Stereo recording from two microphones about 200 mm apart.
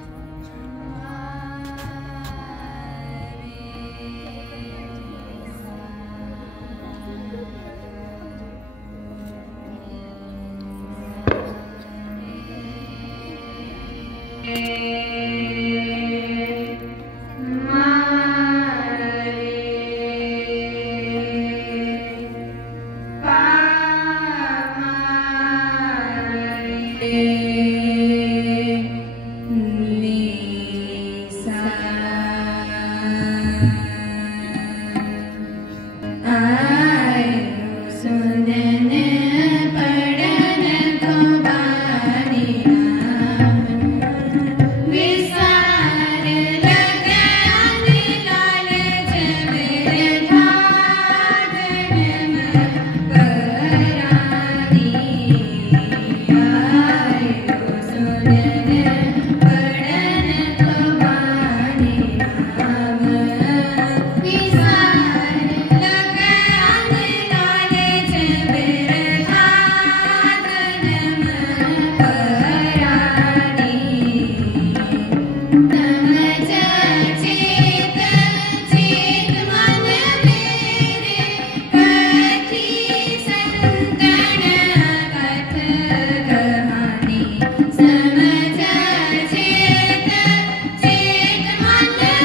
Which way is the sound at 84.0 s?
45° left (ahead or behind).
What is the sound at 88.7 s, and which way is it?
Music, 45° left (ahead or behind).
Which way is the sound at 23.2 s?
45° left (ahead or behind).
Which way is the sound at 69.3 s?
45° left (ahead or behind).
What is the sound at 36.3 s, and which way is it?
Mantra, 45° left (ahead or behind).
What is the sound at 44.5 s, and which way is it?
Music, 45° left (ahead or behind).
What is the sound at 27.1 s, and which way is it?
Mantra, 45° left (ahead or behind).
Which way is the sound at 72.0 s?
45° left (ahead or behind).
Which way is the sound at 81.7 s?
45° left (ahead or behind).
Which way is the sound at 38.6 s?
45° left (ahead or behind).